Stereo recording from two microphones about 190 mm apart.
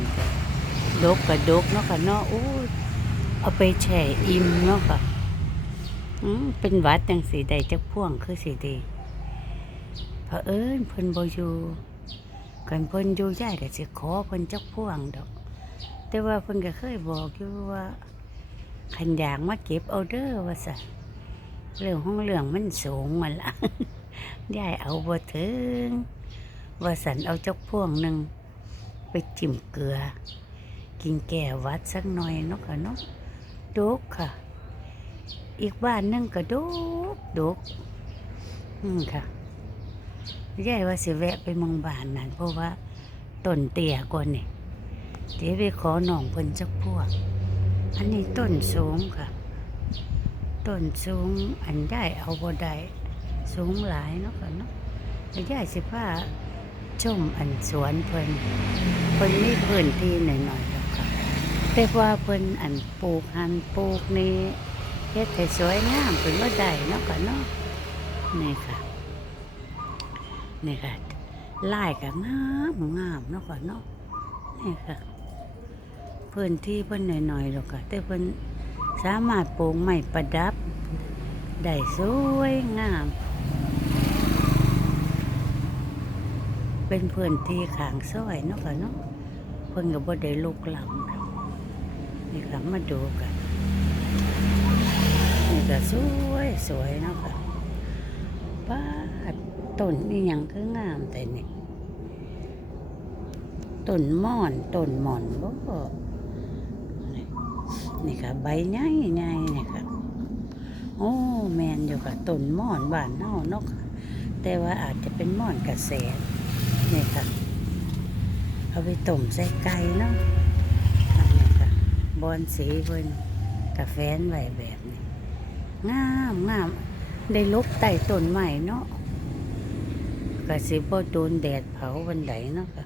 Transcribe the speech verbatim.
ดกกระดกเนาะค่ะเนาะโอ้ยเอาไปแช่อิ่มเนาะค่ะอืมเป็นหวัดจังสีใดจักพ่วงคือสีดีเผอิญเพิ่นบ่อยู่กันเพิ่นอยู่ยายก็สิขอเพิ่นจักพ่วงดอกแต่ว่าเพิ่นก็เคยบอกอยู่ว่าขันอยากมาเก็บเอาเด้อว่าซะเรื่องของเรื่องมันสูงมาละยายเอาบ่ถึงว่าสันเอาจักพ่วงหนึ่งไปจิ้มเกลือกินแก้วัดสักหน่อยเนาะค่ะเนาะดกค่ะอีกบ้านนึงก็ดกดกอืมค่ะยายว่าสิแวะไปมองบ้านนั่นเพราะว่าต้นเตี้ยกว่านี่เดี๋ยวไปขอหน่องเพิ่นจักพวกอันนี้ต้นสูงค่ะต้นสูงอันได้เอาบ่ได้สูงหลายเนาะค่ะเนาะแล้วยายสิพาชมอันสวนเพิ่นเพิ่นมีพื้นที่หน่อยๆแล้วค่ะแต่ว่าเพิ่นอันปลูกหันปลูกนี่เฮ็ดให้สวยงามเพิ่นบ่ได้เนาะค่ะเนาะนี่ค่ะนี่ค่ะลายก็งามงามเนาะค่ะเนาะนี่ค่ะพื้นที่เพิ่นหน่อยๆแล้วค่ะแต่เพิ่นสามารถปลูกไม้ประดับได้สวยงามเป็นพื้นที่ข้างซอยเนาะค่ะเนาะเพิ่นก็บ่ได้ลุกล้ำนี่ค่ะมาดูกันนี่ก็สวยสวยเนาะค่ะป้าต้นนี่ยังคืองามแต่นี่ต้นม่อนต้นหม่อนบ่นี่ค่ะใบใหญ่ใหญ่นี่ค่ะโอ้แมนอยู่ค่ะต้นม่อนบ้านเฮาเนาะค่ะแต่ว่าอาจจะเป็นม่อนกระแสนี่ค่ะเอาไปต้มใส่ไก่เนาะนี่ค่ะบอนสีเพิ่นกาแฟนไว้แบบนี้งามงามได้ลบใต้ต้นใหม่เนาะก็สิบ่โดนแดดเผาวันใดเนาะค่ะ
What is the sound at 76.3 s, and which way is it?
Speech, 5° left (ahead or behind).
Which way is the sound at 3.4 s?
5° left (ahead or behind).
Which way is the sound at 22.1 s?
10° left (ahead or behind).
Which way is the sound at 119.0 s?
15° left (ahead or behind).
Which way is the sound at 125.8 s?
15° left (ahead or behind).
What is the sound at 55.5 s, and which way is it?
Speech, 15° left (ahead or behind).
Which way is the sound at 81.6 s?
15° left (ahead or behind).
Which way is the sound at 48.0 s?
15° left (ahead or behind).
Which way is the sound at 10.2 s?
10° left (ahead or behind).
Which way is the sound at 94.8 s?
50° left (ahead or behind).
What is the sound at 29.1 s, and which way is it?
Speech, 15° left (ahead or behind).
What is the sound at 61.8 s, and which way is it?
Speech, 10° left (ahead or behind).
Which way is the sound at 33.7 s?
10° left (ahead or behind).